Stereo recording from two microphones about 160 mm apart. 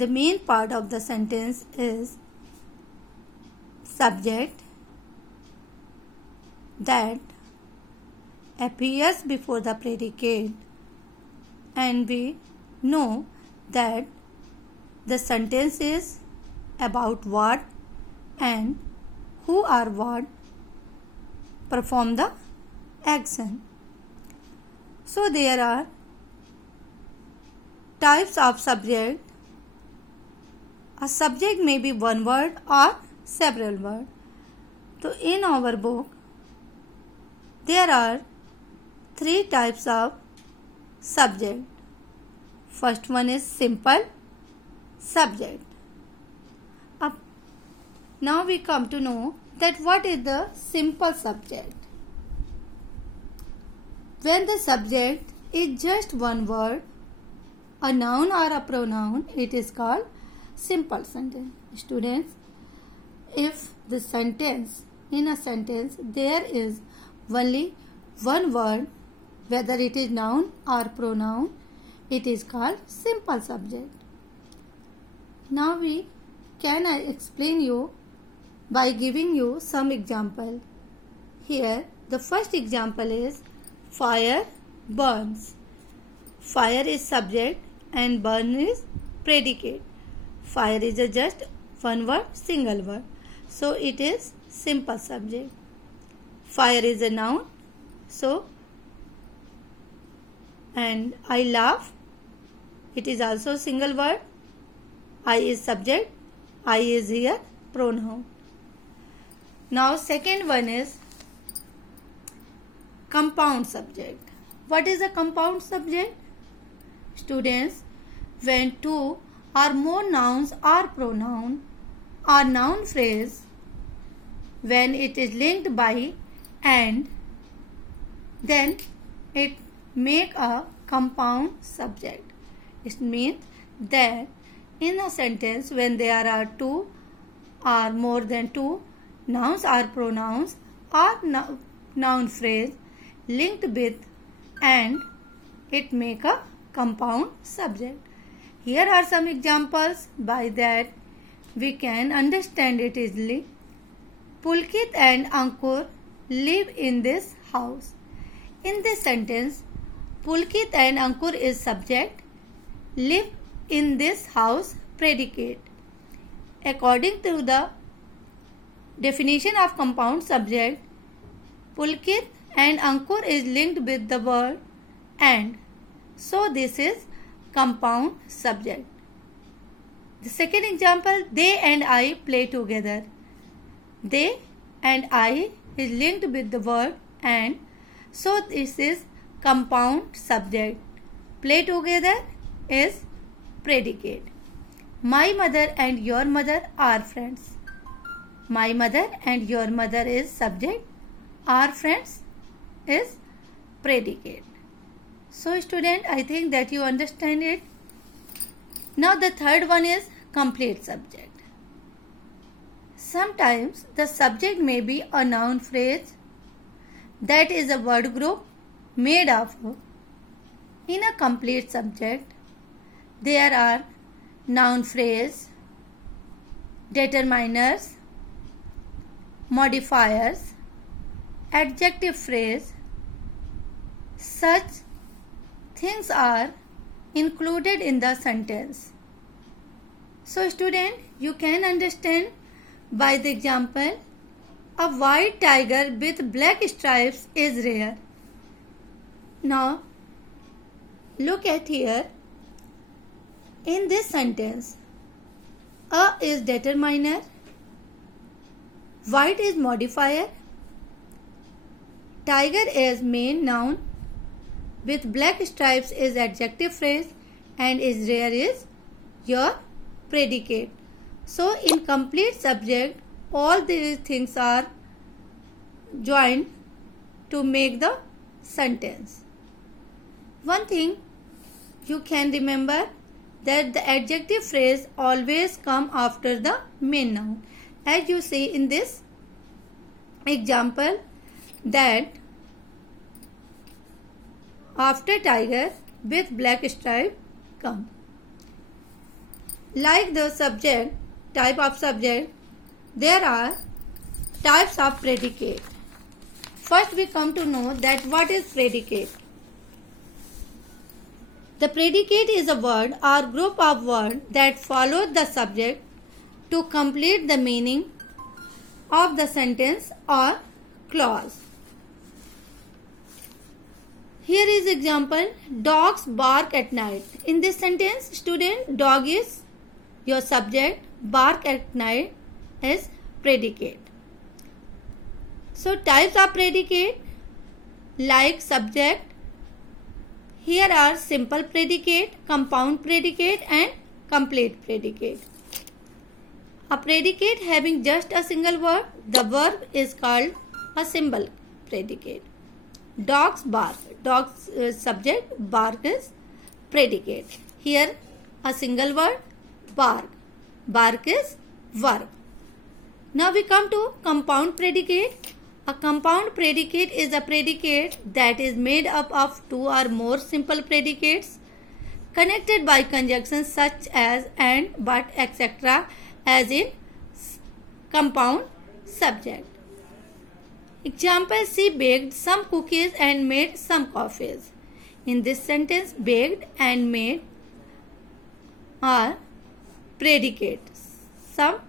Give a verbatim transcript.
The main part of the sentence is subject that appears before the predicate, and we know that the sentence is about what and who or what perform the action. So there are types of subject. A subject may be one word or several words. So in our book there are three types of subject. First one is simple subject. Up. Now we come to know that what is the simple subject. When the subject is just one word, a noun or a pronoun, it is called simple sentence. Students, if the sentence, in a sentence there is only one word, whether it is noun or pronoun, it is called simple subject. Now we can I explain you by giving you some example. Here the first example is fire burns. Fire is subject and burn is predicate. Fire is a just one word, single word. So it is simple subject. Fire is a noun. So and I laugh, it is also single word. I is subject, I is here pronoun. Now second one is compound subject. What is a compound subject? Students, when two or more nouns or pronoun or noun phrase, when it is linked by and, then it make a compound subject. It means that in a sentence when there are two or more than two nouns or pronouns or no, noun phrase linked with and, it make a compound subject. Here are some examples. By that we can understand it easily. Pulkit and Ankur live in this house. In this sentence, Pulkit and Ankur is subject, live in this house predicate. According to the definition of compound subject, Pulkit and Ankur is linked with the word and. So this is compound subject. The second example, they and I play together. They and I is linked with the word and. So this is compound subject. Play together is predicate. My mother and your mother are friends. My mother and your mother is subject. Are friends is predicate. So student, I think that you understand it. Now the third one is complete subject. Sometimes the subject may be a noun phrase, that is a word group made of. In a complete subject, there are noun phrase, determiners, modifiers, adjective phrase. Such things are included in the sentence. So student, you can understand by the example, a white tiger with black stripes is rare. Now, look at here. In this sentence, a is determiner, white is modifier, tiger is main noun, with black stripes is adjective phrase, and is rare is your predicate. So in complete subject, all these things are joined to make the sentence. One thing you can remember, that the adjective phrase always come after the main noun. As you see in this example, that after tiger with black stripe come. Like the subject, type of subject, there are types of predicate. First we come to know that what is predicate. The predicate is a word or group of words that follow the subject to complete the meaning of the sentence or clause. Here is example, dogs bark at night. In this sentence, student, dog is your subject, bark at night is predicate. So types of predicate, like subject, here are simple predicate, compound predicate and complete predicate. A predicate having just a single word, the verb is called a simple predicate. Dogs bark, dogs uh, subject, bark is predicate. Here a single word, bark, bark is verb. Now we come to compound predicate. A compound predicate is a predicate that is made up of two or more simple predicates connected by conjunctions such as and, but, et cetera as in compound subject. Example, she baked some cookies and made some coffees. In this sentence, baked and made are predicates. Some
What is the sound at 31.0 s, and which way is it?
A woman's voice, 20° left (ahead or behind).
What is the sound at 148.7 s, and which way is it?
Speech, 15° left (ahead or behind).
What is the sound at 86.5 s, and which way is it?
A woman's voice, 15° left (ahead or behind).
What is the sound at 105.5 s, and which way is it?
A woman's voice, 15° left (ahead or behind).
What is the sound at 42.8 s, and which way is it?
A woman's voice, 15° left (ahead or behind).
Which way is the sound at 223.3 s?
30° left (ahead or behind).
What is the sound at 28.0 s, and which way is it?
A woman's voice, 20° left (ahead or behind).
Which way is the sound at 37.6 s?
15° left (ahead or behind).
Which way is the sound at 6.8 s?
20° left (ahead or behind).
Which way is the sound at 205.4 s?
25° left (ahead or behind).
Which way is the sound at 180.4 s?
25° left (ahead or behind).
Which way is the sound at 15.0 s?
15° left (ahead or behind).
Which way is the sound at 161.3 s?
25° left (ahead or behind).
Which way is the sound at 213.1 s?
30° left (ahead or behind).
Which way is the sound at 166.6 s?
30° left (ahead or behind).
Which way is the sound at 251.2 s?
25° left (ahead or behind).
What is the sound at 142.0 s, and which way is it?
Speech, 20° left (ahead or behind).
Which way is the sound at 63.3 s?
25° left (ahead or behind).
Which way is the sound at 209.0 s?
30° left (ahead or behind).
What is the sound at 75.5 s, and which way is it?
A woman's voice, 25° left (ahead or behind).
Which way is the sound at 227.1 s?
30° left (ahead or behind).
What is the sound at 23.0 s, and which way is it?
A woman's voice, 15° left (ahead or behind).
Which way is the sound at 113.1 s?
25° left (ahead or behind).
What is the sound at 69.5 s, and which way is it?
A woman's voice, 25° left (ahead or behind).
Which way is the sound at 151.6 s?
20° left (ahead or behind).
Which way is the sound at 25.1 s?
15° left (ahead or behind).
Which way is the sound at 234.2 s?
25° left (ahead or behind).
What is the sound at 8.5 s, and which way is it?
A woman's voice, 15° left (ahead or behind).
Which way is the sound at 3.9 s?
20° left (ahead or behind).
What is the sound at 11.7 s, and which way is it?
A woman's voice, 20° left (ahead or behind).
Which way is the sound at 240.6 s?
25° left (ahead or behind).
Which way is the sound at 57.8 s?
25° left (ahead or behind).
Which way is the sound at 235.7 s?
25° left (ahead or behind).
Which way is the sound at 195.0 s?
25° left (ahead or behind).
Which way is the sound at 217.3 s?
30° left (ahead or behind).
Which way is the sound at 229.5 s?
25° left (ahead or behind).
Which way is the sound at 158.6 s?
20° left (ahead or behind).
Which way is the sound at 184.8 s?
30° left (ahead or behind).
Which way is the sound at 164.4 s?
20° left (ahead or behind).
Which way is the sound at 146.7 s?
25° left (ahead or behind).